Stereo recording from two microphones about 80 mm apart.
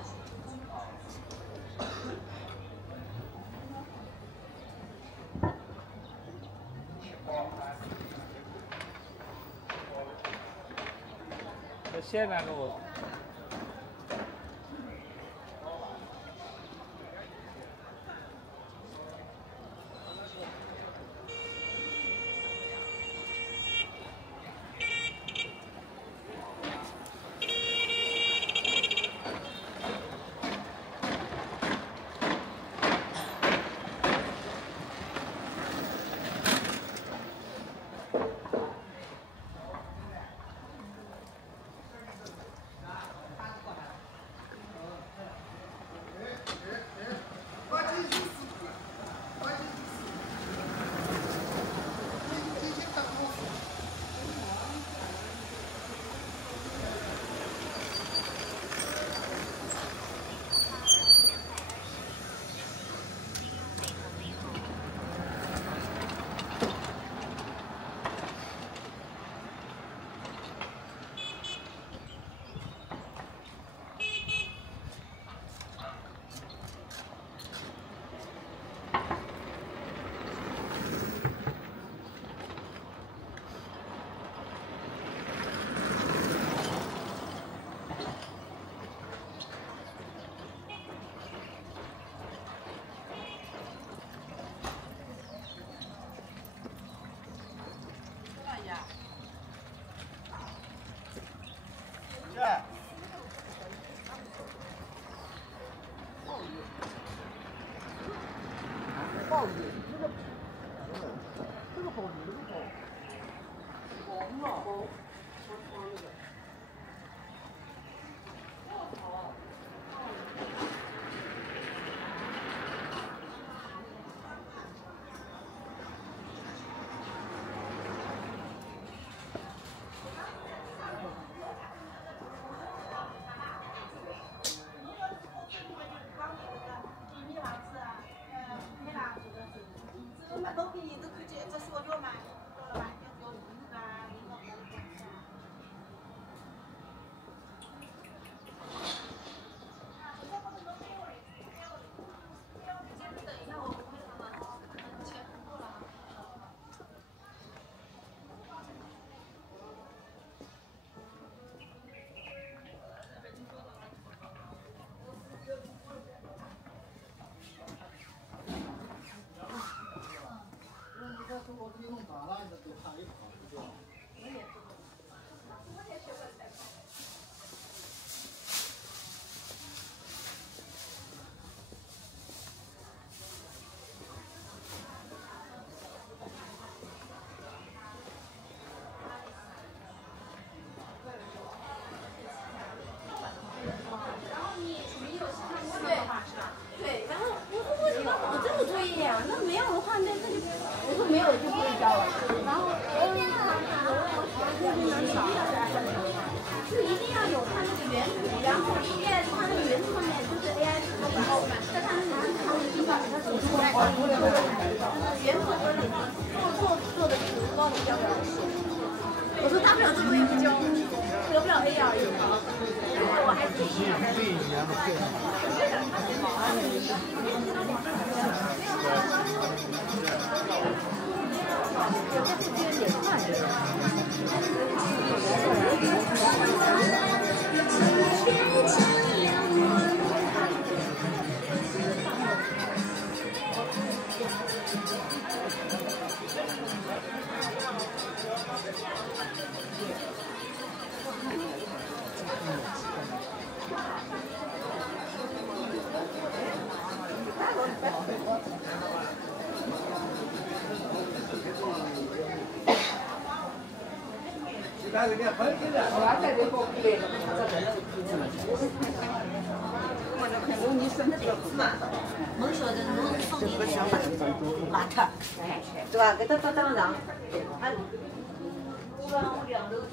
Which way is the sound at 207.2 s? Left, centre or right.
Right.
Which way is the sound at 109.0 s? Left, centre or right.
Right.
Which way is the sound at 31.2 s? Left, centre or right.
Centre.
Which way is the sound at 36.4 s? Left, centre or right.
Right.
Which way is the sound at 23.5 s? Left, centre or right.
Right.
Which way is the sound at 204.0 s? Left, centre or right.
Right.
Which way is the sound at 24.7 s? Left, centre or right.
Centre.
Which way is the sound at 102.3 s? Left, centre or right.
Centre.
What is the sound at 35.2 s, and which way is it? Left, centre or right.
Vehicle, centre.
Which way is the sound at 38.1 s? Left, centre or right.
Right.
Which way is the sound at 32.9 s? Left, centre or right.
Centre.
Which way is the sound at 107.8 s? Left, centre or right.
Centre.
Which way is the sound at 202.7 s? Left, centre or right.
Centre.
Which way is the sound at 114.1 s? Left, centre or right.
Right.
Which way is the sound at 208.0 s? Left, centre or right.
Right.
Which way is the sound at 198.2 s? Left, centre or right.
Left.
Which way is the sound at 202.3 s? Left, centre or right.
Centre.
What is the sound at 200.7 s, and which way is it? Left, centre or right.
Chatter, left.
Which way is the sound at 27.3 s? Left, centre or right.
Centre.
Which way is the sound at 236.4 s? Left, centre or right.
Left.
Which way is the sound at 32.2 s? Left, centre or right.
Centre.